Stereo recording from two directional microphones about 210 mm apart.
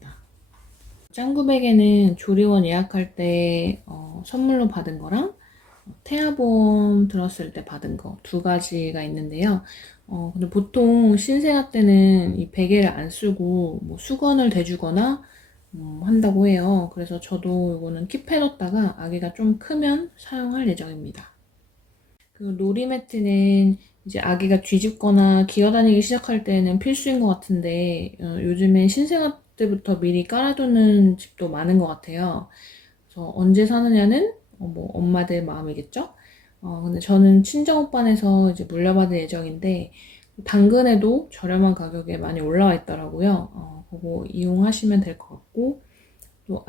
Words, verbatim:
짱구백에는 조리원 예약할 때 어, 선물로 받은 거랑 태아보험 들었을 때 받은 거 두 가지가 있는데요. 어, 근데 보통 신생아 때는 이 베개를 안 쓰고 뭐 수건을 대주거나 음, 한다고 해요. 그래서 저도 이거는 킵해뒀다가 아기가 좀 크면 사용할 예정입니다. 그 놀이매트는 이제 아기가 뒤집거나 기어다니기 시작할 때는 필수인 것 같은데 어, 요즘엔 신생아 때부터 미리 깔아두는 집도 많은 것 같아요. 그래서 언제 사느냐는 어, 뭐 엄마들 마음이겠죠? 어, 근데 저는 친정오빠네서 이제 물려받을 예정인데 당근에도 저렴한 가격에 많이 올라와 있더라고요. 어, 그거 이용하시면 될 것 같고 또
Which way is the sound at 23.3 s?
40° left (ahead or behind).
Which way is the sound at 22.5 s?
35° left (ahead or behind).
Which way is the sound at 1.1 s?
30° left (ahead or behind).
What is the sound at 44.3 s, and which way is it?
Speech, 40° left (ahead or behind).